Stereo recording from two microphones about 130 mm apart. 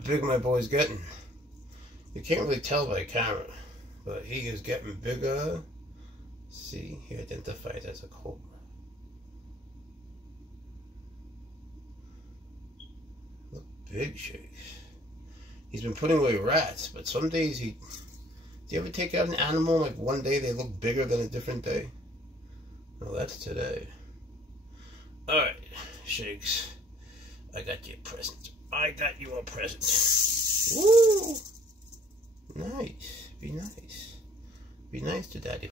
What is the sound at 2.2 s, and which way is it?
Speech, 55° right (ahead or behind).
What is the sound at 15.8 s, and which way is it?
Speech, 60° right (ahead or behind).